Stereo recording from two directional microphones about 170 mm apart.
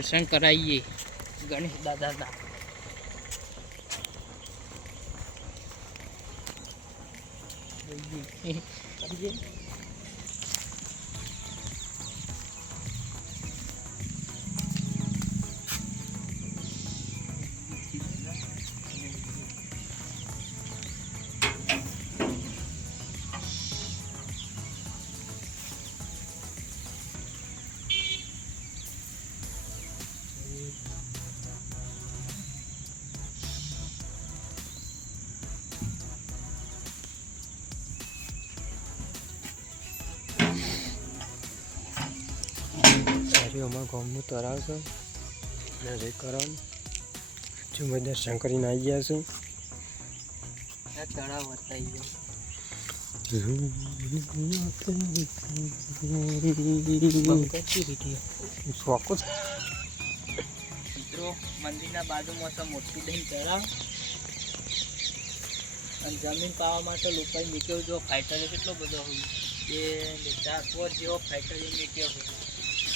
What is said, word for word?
दर्शन कराइए गणेश दादा ना। અમારા ગામનું તળાવ છે ને રે કરમ જો મેં દર્શન કરીને આવી ગયા છું તળાવ બતાવી શોખ મિત્રો મંદિરના બાજુમાં તો મોટું દહીં તળાવ અને જમીન પાવા માટે લોકોએ નીકળ્યો જો ફાઈટર કેટલો બધો હોય એ ચાર પોર જેવો ફાઈટર નીકળ્યો હોય।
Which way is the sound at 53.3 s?
5° left (ahead or behind).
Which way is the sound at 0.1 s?
70° left (ahead or behind).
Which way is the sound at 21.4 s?
5° left (ahead or behind).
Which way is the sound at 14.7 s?
20° left (ahead or behind).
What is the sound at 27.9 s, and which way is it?
Vehicle, 60° left (ahead or behind).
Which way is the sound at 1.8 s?
35° left (ahead or behind).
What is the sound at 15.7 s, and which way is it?
Wild animals, 10° right (ahead or behind).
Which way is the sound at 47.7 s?
5° left (ahead or behind).